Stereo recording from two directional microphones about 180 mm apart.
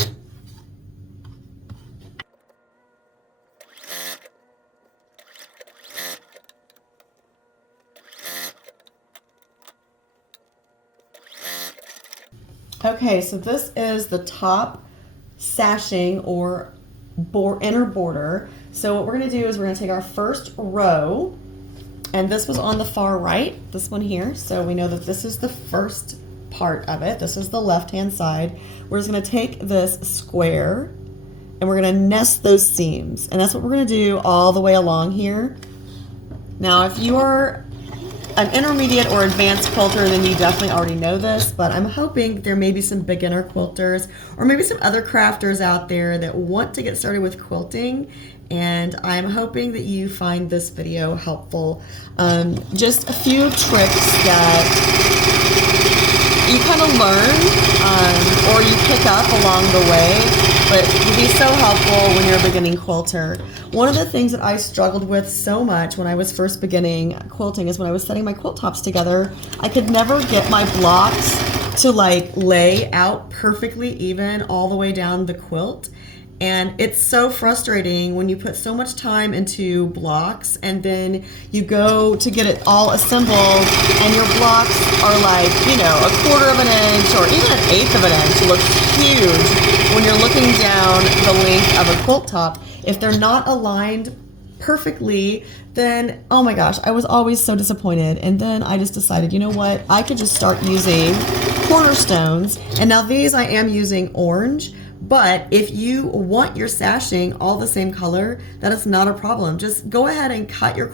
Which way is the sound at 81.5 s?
45° left (ahead or behind).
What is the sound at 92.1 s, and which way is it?
Speech, 25° left (ahead or behind).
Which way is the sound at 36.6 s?
30° left (ahead or behind).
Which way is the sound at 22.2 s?
50° left (ahead or behind).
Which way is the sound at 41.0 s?
30° left (ahead or behind).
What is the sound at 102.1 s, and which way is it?
Speech, 35° left (ahead or behind).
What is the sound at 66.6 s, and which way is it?
A woman's voice, 45° left (ahead or behind).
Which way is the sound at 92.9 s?
40° left (ahead or behind).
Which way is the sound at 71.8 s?
40° left (ahead or behind).